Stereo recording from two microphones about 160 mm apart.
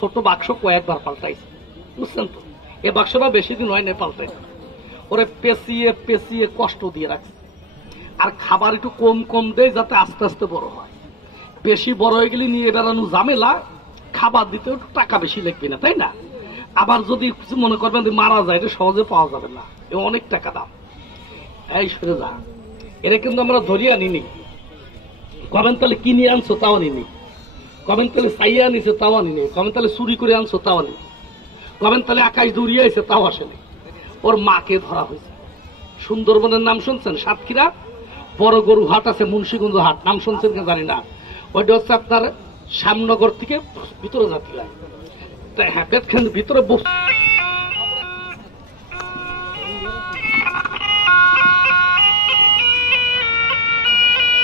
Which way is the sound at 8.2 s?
25° left (ahead or behind).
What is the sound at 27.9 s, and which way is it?
A man's voice, 45° left (ahead or behind).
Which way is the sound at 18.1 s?
25° left (ahead or behind).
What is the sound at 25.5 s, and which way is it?
A man's voice, 40° left (ahead or behind).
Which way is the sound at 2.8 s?
25° left (ahead or behind).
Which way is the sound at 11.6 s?
25° left (ahead or behind).